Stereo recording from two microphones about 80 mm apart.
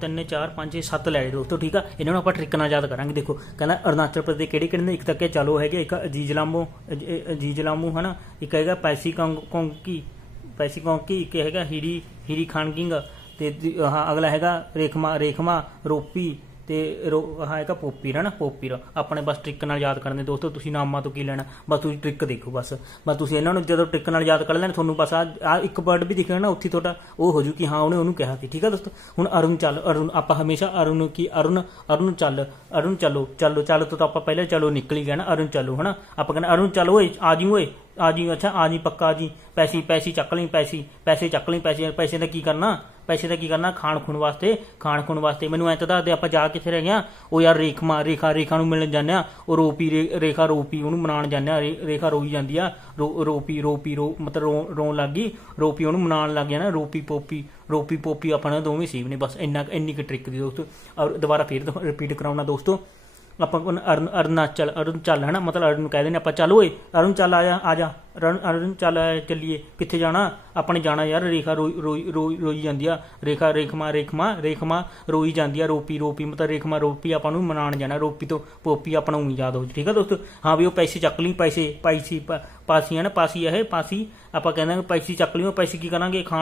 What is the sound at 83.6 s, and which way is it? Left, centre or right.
Speech, centre.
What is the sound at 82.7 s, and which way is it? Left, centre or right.
Speech, centre.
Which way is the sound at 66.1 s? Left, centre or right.
Centre.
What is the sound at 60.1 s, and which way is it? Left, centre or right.
A man's voice, left.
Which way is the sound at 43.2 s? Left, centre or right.
Left.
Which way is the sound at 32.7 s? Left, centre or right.
Left.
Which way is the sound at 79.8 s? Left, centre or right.
Left.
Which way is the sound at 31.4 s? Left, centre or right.
Left.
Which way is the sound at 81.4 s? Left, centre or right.
Left.